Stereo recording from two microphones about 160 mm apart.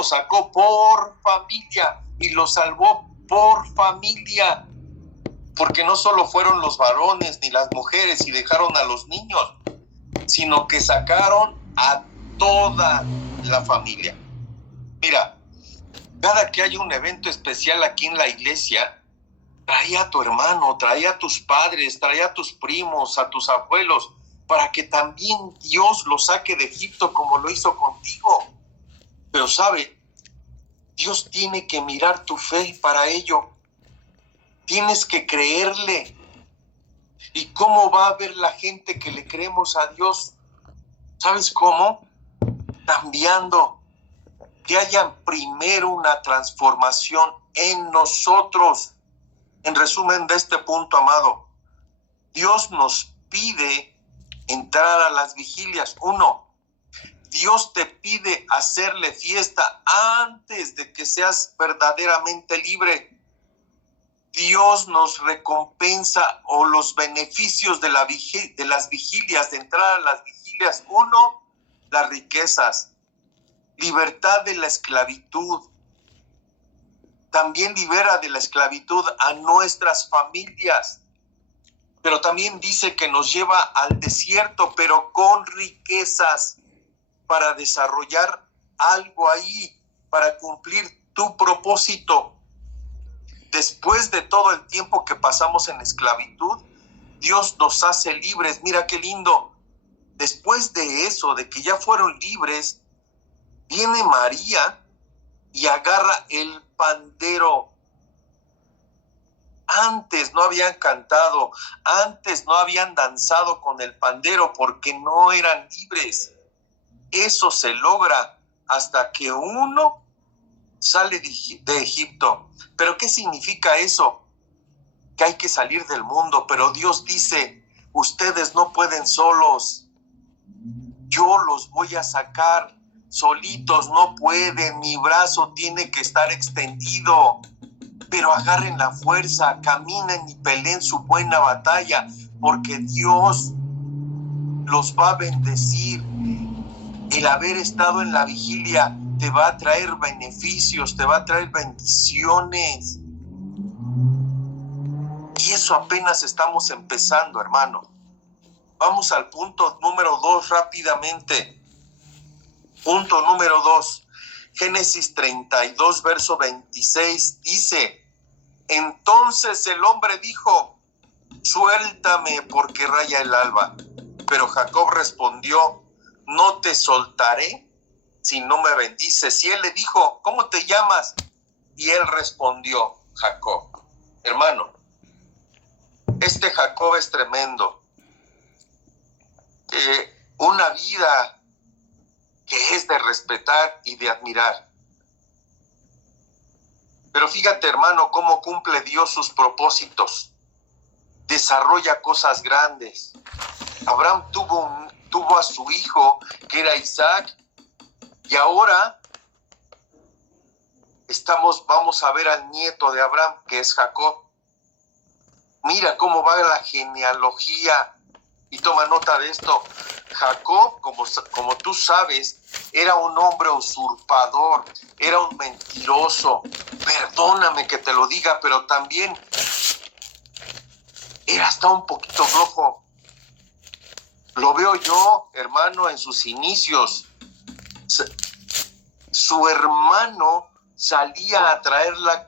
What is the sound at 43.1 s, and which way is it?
Speech, 40° left (ahead or behind).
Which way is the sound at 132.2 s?
40° left (ahead or behind).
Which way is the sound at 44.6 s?
40° left (ahead or behind).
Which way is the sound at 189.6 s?
40° left (ahead or behind).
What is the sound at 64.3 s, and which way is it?
Speech, 40° left (ahead or behind).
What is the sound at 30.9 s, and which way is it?
Speech, 40° left (ahead or behind).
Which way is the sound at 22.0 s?
35° left (ahead or behind).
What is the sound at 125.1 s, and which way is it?
Speech, 40° left (ahead or behind).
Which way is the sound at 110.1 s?
40° left (ahead or behind).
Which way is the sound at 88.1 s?
40° left (ahead or behind).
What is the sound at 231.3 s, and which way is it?
Speech, 40° left (ahead or behind).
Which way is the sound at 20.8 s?
40° left (ahead or behind).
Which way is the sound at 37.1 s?
40° left (ahead or behind).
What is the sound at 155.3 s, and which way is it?
A man's voice, 40° left (ahead or behind).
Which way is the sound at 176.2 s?
40° left (ahead or behind).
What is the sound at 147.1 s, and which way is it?
A man's voice, 40° left (ahead or behind).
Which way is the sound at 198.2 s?
40° left (ahead or behind).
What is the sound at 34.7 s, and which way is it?
Speech, 40° left (ahead or behind).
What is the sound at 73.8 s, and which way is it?
Speech, 40° left (ahead or behind).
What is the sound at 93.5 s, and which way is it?
Speech, 40° left (ahead or behind).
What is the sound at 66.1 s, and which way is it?
Speech, 40° left (ahead or behind).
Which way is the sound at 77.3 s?
40° left (ahead or behind).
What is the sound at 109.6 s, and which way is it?
A woman's voice, 40° left (ahead or behind).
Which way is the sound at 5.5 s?
40° left (ahead or behind).